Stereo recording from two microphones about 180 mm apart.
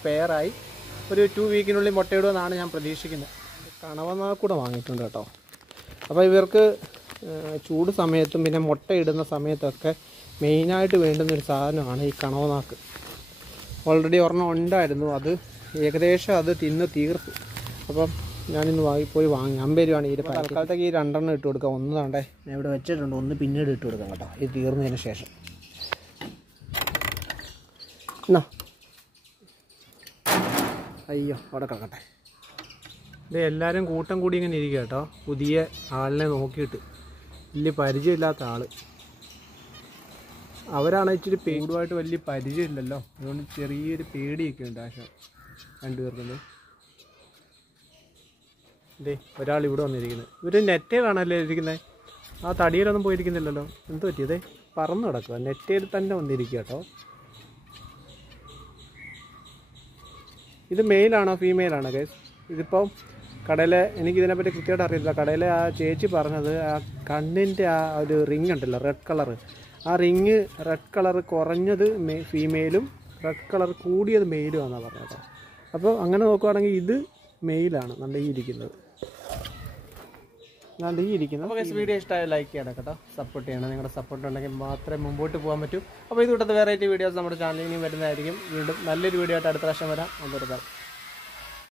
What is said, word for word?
പെയറായി ഒരു ടു വീക്കിനുള്ളിൽ മുട്ടയിടുമെന്നാണ് ഞാൻ പ്രതീക്ഷിക്കുന്നത്. കണവനാൾ കൂടെ വാങ്ങിയിട്ടുണ്ട് കേട്ടോ. അപ്പോൾ ഇവർക്ക് ചൂട് സമയത്തും പിന്നെ മുട്ടയിടുന്ന സമയത്തൊക്കെ മെയിനായിട്ട് വേണ്ടുന്നൊരു സാധനമാണ് ഈ കണവനാക്ക്. ഓൾറെഡി ഒരെണ്ണം ഉണ്ടായിരുന്നു, അത് ഏകദേശം അത് തിന്ന് തീർത്തു. അപ്പം ഞാനിന്ന് വാങ്ങി പോയി വാങ്ങി അമ്പത് രൂപയാണ് ഈ തൽക്കാലത്തേക്ക് ഈ രണ്ടെണ്ണം ഇട്ട് കൊടുക്കാം. ഒന്ന് താണ്ടേ ഞാൻ ഇവിടെ വെച്ചിട്ടുണ്ട്, ഒന്ന് പിന്നീട് ഇട്ട് കൊടുക്കാം കേട്ടോ, ഇത് തീർന്നതിന് ശേഷം. എന്നാ അയ്യോ അവിടെ കിടക്കട്ടെ. ഇത് എല്ലാവരും കൂട്ടം കൂടി ഇങ്ങനെ ഇരിക്കുക കേട്ടോ, പുതിയ ആളിനെ നോക്കിയിട്ട്. വലിയ പരിചയമില്ലാത്ത ആൾ, അവരാണ് ഇച്ചിരി പേടുമായിട്ട് വലിയ പരിചയമില്ലല്ലോ, അതുകൊണ്ട് ചെറിയൊരു പേടിയൊക്കെ ഉണ്ട് ആശ രണ്ടുപേർക്കുന്നത്. ഇതേ ഒരാൾ ഇവിടെ വന്നിരിക്കുന്നത്, ഇവർ നെറ്റയിലാണല്ലേ ഇരിക്കുന്നത്, ആ തടിയിലൊന്നും പോയിരിക്കുന്നില്ലല്ലോ, എന്ത് പറ്റിയതേ പറന്ന് കിടക്കുക, നെറ്റയിൽ തന്നെ വന്നിരിക്കുക കേട്ടോ. ഇത് മെയിലാണോ ഫീമെയിലാണോ ഗൈസ്? ഇതിപ്പം കടയിലെ എനിക്കിതിനെപ്പറ്റി കൃത്യമായിട്ട് അറിയില്ല. കടയിലെ ആ ചേച്ചി പറഞ്ഞത് ആ കണ്ണിൻ്റെ ആ ഒരു റിങ് ഉണ്ടല്ലോ റെഡ് കളറ്, ആ റിങ് റെഡ് കളർ കുറഞ്ഞത് മെ ഫീമെയിലും റെഡ് കളർ കൂടിയത് മെയിലും ആണെന്നാണ് പറഞ്ഞത് കേട്ടോ. അപ്പോൾ അങ്ങനെ നോക്കുവാണെങ്കിൽ ഇത് മെയിലാണ് നല്ല ഈ ഇരിക്കുന്നത്, നല്ല ഈ ഇരിക്കുന്നത്. അപ്പോൾ ഗൈസ് വീഡിയോ ഇഷ്ടമായ ലൈക്ക് ചെയ്യണം കേട്ടോ, സപ്പോർട്ട് ചെയ്യണം. നിങ്ങളുടെ സപ്പോർട്ട് ഉണ്ടെങ്കിൽ മാത്രമേ മുമ്പോട്ട് പോകാൻ പറ്റൂ. അപ്പോൾ ഇത് കൂട്ടത്തെ വെറൈറ്റി വീഡിയോസ് നമ്മുടെ ചാനലിൽ ഇനി വരുന്നതായിരിക്കും. വീണ്ടും നല്ലൊരു വീഡിയോ ആയിട്ട് അടുത്ത പ്രാവശ്യം വരാം. അതൊരു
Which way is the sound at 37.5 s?
15° right (ahead or behind).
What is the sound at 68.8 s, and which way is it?
Speech, 10° right (ahead or behind).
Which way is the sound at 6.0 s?
5° right (ahead or behind).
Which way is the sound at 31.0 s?
20° right (ahead or behind).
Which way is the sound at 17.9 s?
15° right (ahead or behind).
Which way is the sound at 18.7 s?
Centre (ahead or behind).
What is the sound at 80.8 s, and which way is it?
Speech, 15° right (ahead or behind).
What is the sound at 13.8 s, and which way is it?
Speech, 5° right (ahead or behind).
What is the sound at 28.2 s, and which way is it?
Speech, 15° right (ahead or behind).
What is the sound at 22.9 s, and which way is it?
Speech, 5° right (ahead or behind).